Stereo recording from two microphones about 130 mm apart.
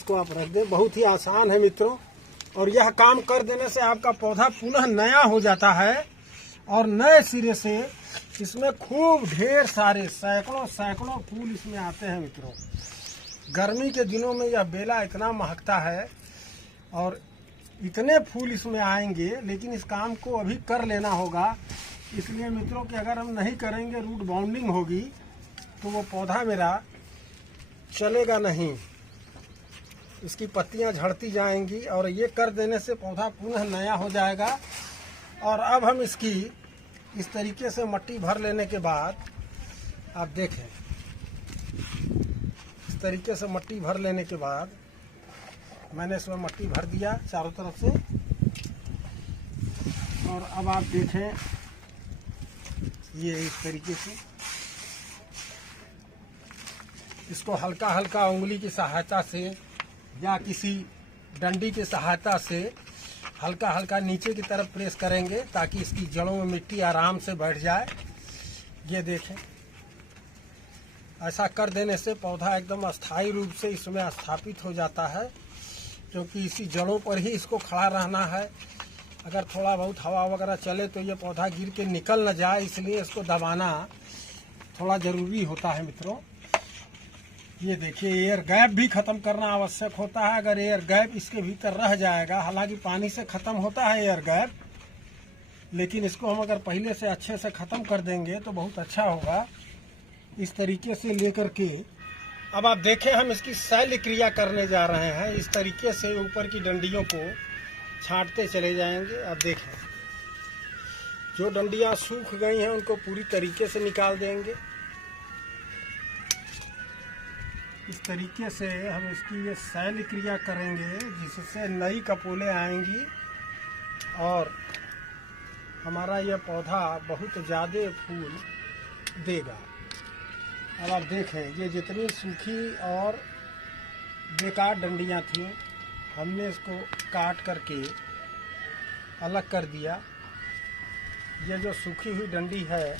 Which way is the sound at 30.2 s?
35° left (ahead or behind).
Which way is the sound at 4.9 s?
15° left (ahead or behind).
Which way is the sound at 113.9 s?
65° left (ahead or behind).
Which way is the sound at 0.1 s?
65° left (ahead or behind).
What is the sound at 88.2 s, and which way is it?
Speech, 30° left (ahead or behind).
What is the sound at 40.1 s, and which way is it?
Speech, 40° left (ahead or behind).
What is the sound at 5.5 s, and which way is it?
A man's voice, 35° left (ahead or behind).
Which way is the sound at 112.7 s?
50° left (ahead or behind).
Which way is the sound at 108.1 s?
65° left (ahead or behind).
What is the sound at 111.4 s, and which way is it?
Speech, 60° left (ahead or behind).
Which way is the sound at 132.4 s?
45° left (ahead or behind).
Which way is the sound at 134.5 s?
35° left (ahead or behind).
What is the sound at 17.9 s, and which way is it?
A man's voice, 35° left (ahead or behind).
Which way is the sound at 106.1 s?
60° left (ahead or behind).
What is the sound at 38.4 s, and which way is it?
Speech, 35° left (ahead or behind).